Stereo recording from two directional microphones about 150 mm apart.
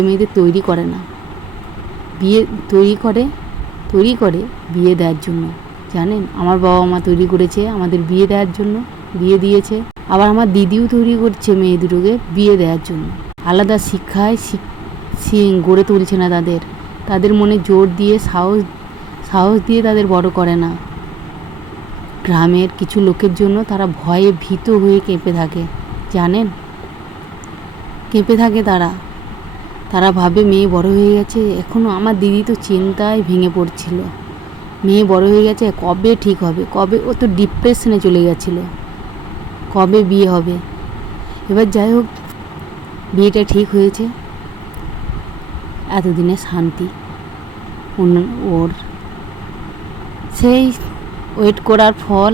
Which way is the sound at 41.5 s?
25° right (ahead or behind).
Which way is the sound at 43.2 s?
30° right (ahead or behind).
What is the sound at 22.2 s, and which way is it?
A woman's voice, 30° right (ahead or behind).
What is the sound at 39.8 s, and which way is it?
Speech, 25° right (ahead or behind).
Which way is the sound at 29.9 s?
30° right (ahead or behind).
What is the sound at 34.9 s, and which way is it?
Speech, 25° right (ahead or behind).